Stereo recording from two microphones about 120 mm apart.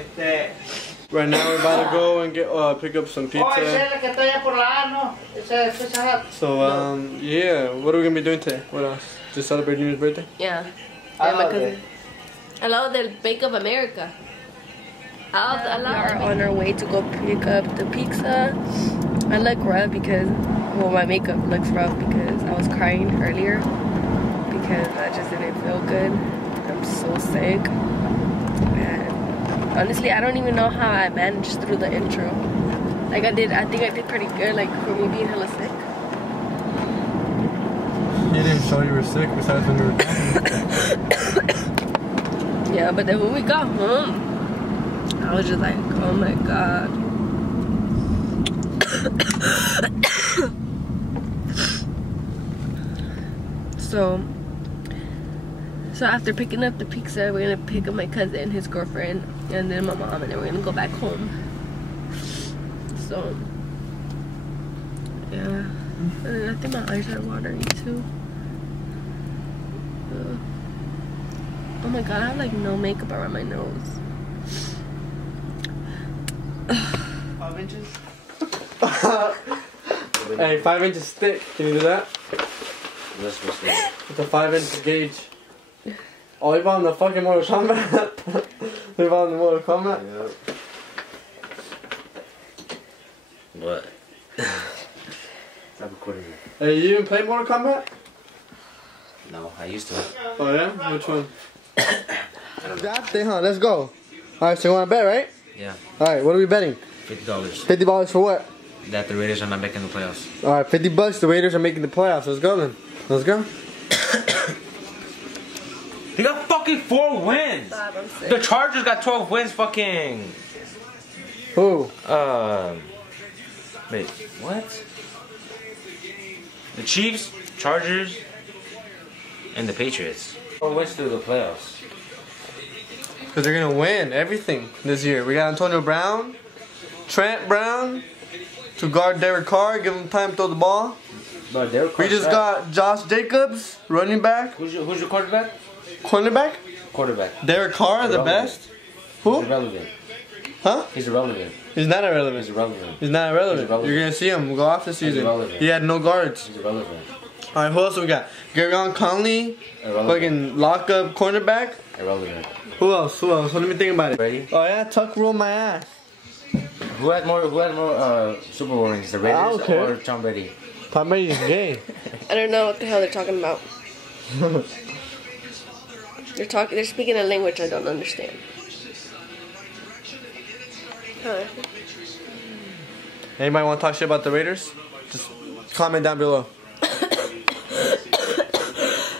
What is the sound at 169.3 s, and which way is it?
Speech, 40° right (ahead or behind).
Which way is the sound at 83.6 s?
20° left (ahead or behind).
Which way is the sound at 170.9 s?
45° right (ahead or behind).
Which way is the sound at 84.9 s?
20° right (ahead or behind).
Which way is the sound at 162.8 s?
15° right (ahead or behind).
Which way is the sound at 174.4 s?
55° right (ahead or behind).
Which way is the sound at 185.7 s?
30° right (ahead or behind).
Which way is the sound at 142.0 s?
Centre (ahead or behind).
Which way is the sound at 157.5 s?
Centre (ahead or behind).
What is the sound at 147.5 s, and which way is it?
Speech, centre (ahead or behind).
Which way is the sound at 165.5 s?
50° right (ahead or behind).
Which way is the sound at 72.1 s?
15° right (ahead or behind).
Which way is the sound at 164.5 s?
50° right (ahead or behind).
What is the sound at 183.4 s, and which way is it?
A man's voice, 10° right (ahead or behind).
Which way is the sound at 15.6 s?
10° right (ahead or behind).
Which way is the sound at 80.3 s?
25° right (ahead or behind).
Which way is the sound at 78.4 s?
25° right (ahead or behind).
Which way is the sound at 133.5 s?
Centre (ahead or behind).